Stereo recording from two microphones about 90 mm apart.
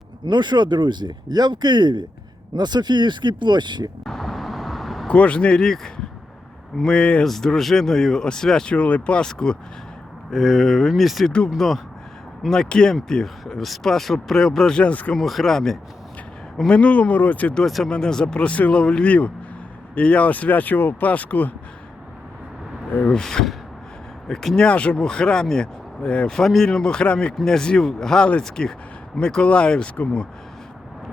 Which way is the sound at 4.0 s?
Centre (ahead or behind).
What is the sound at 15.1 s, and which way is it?
Speech, centre (ahead or behind).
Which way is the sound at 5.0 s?
15° left (ahead or behind).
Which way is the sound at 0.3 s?
55° right (ahead or behind).